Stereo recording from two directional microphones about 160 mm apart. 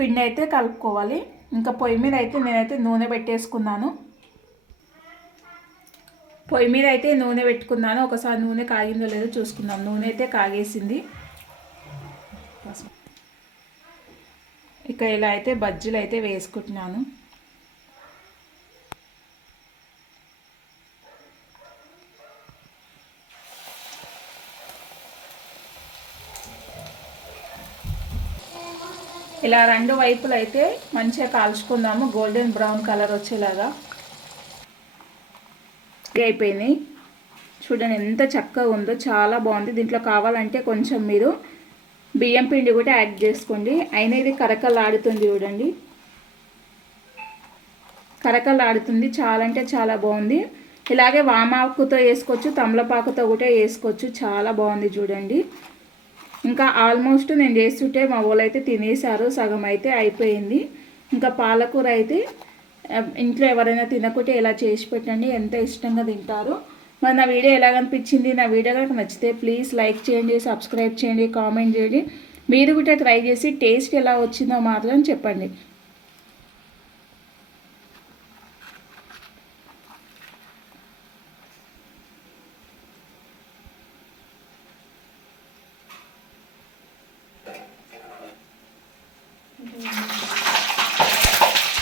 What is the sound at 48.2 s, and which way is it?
A woman's voice, 20° right (ahead or behind).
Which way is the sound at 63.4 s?
30° right (ahead or behind).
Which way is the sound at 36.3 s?
20° right (ahead or behind).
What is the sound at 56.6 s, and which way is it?
A woman's voice, 20° right (ahead or behind).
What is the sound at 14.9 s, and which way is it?
A woman's voice, 30° right (ahead or behind).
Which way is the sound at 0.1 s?
20° right (ahead or behind).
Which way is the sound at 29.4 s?
45° right (ahead or behind).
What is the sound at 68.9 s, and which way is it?
A woman's voice, 30° right (ahead or behind).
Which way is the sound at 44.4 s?
15° right (ahead or behind).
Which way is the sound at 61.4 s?
25° right (ahead or behind).